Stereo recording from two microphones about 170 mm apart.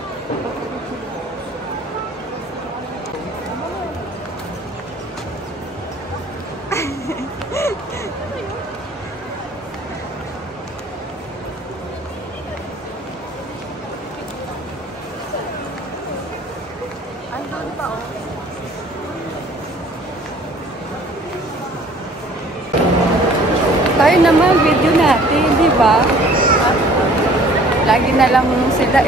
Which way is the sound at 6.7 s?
15° left (ahead or behind).